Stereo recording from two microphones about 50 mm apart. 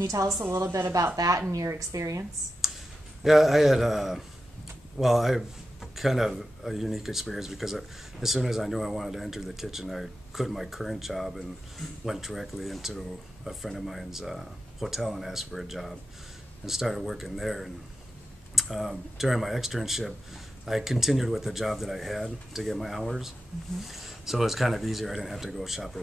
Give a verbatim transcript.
Can you tell us a little bit about that and your experience? Yeah, I had, uh, well, I kind of a unique experience because I, as soon as I knew I wanted to enter the kitchen, I quit my current job and went directly into a friend of mine's uh, hotel and asked for a job and started working there. And um, during my externship, I continued with the job that I had to get my hours. Mm-hmm. So it was kind of easier. I didn't have to go shop around.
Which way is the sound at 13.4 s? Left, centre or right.
Centre.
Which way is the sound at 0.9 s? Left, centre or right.
Right.